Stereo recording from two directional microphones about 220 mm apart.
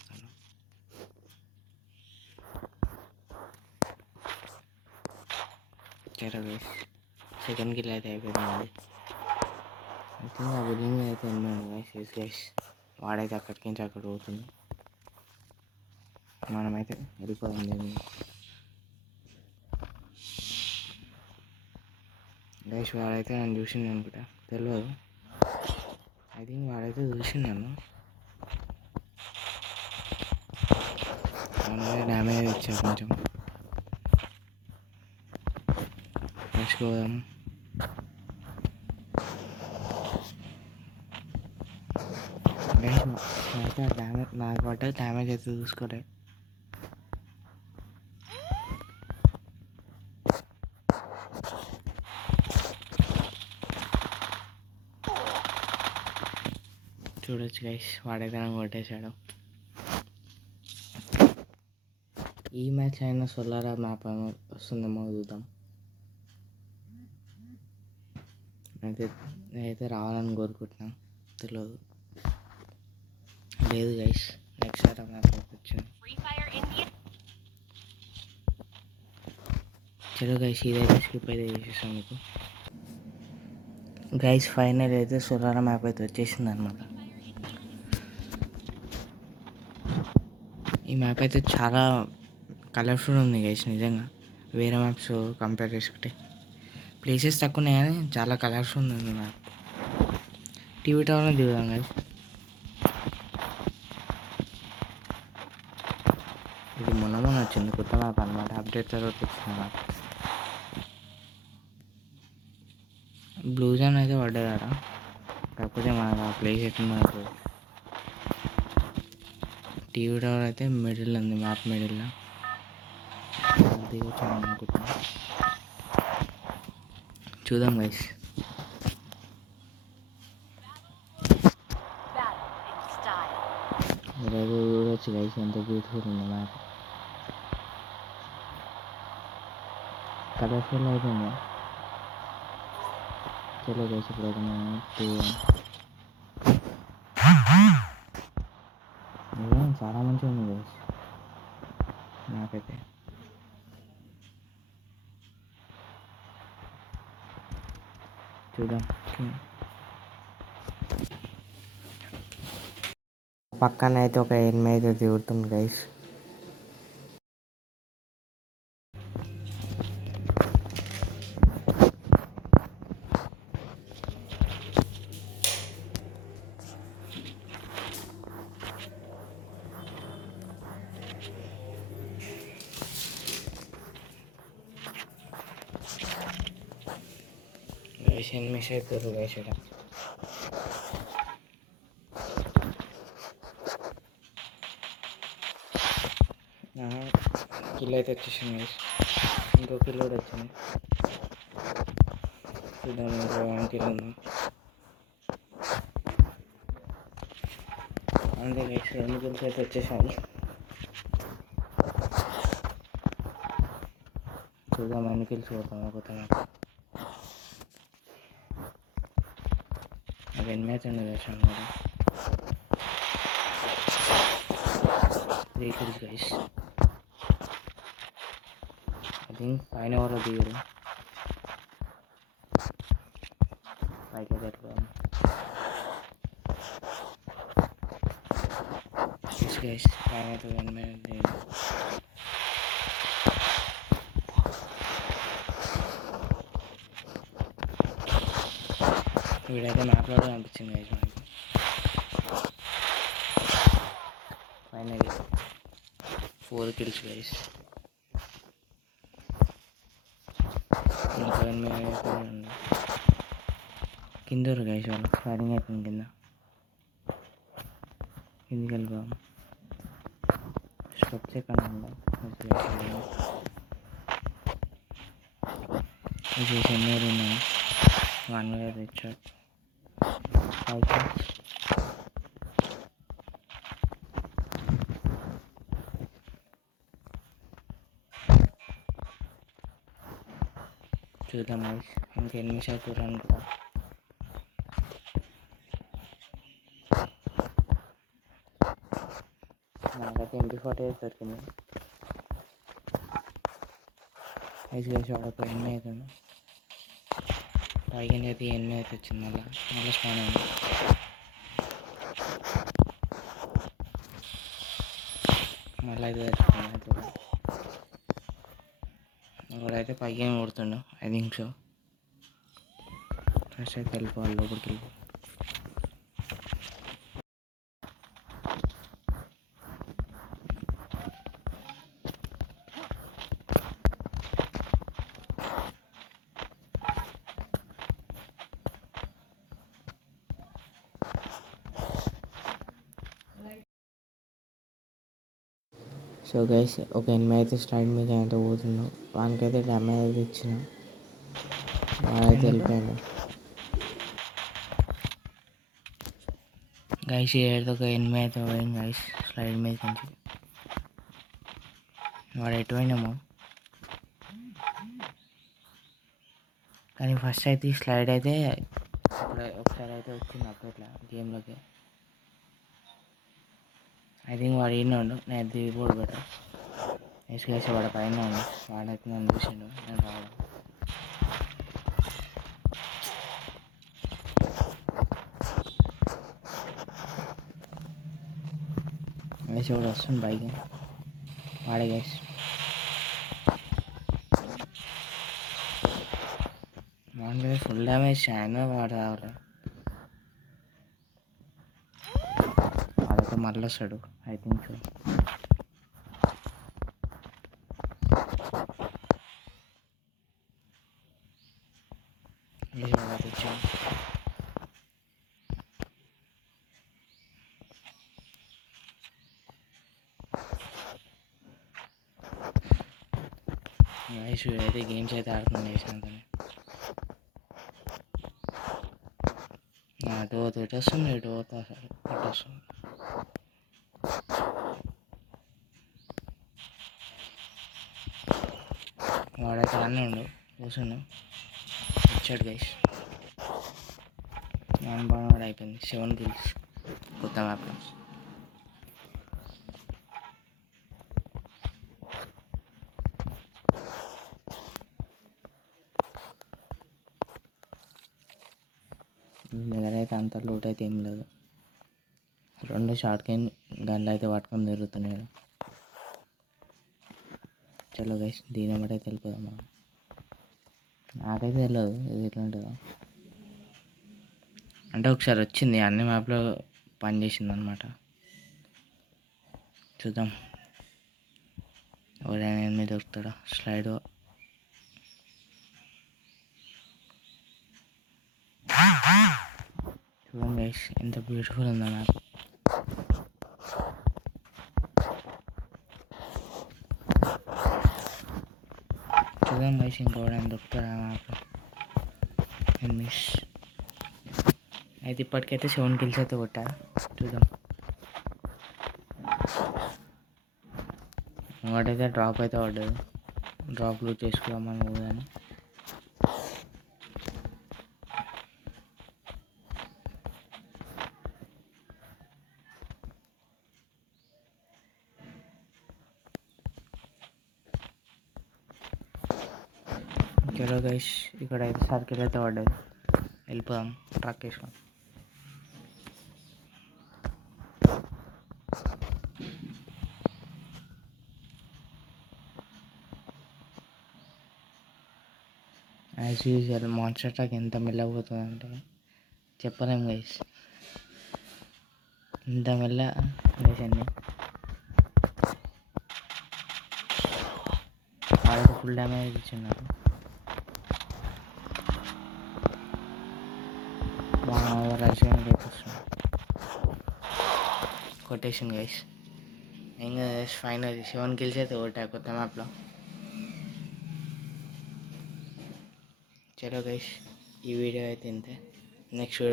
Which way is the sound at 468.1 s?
35° right (ahead or behind).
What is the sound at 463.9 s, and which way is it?
Speech, 40° right (ahead or behind).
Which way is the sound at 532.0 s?
25° right (ahead or behind).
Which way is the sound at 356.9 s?
5° left (ahead or behind).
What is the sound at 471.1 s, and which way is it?
Speech, 15° right (ahead or behind).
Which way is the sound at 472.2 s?
30° right (ahead or behind).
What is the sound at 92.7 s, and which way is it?
Speech, 5° right (ahead or behind).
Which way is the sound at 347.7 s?
25° right (ahead or behind).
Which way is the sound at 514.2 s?
20° right (ahead or behind).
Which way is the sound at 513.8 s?
30° right (ahead or behind).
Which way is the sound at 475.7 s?
40° right (ahead or behind).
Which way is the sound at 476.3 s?
20° right (ahead or behind).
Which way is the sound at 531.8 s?
10° right (ahead or behind).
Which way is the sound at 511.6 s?
35° right (ahead or behind).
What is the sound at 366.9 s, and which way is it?
Speech, 10° left (ahead or behind).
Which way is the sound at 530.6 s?
30° right (ahead or behind).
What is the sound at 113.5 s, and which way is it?
Speech, 5° right (ahead or behind).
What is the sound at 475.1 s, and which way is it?
Speech, 20° right (ahead or behind).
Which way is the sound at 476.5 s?
35° right (ahead or behind).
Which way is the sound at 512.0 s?
20° right (ahead or behind).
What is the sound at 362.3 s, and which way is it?
Speech, centre (ahead or behind).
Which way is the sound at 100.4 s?
5° right (ahead or behind).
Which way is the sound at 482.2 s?
35° right (ahead or behind).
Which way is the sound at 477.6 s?
30° right (ahead or behind).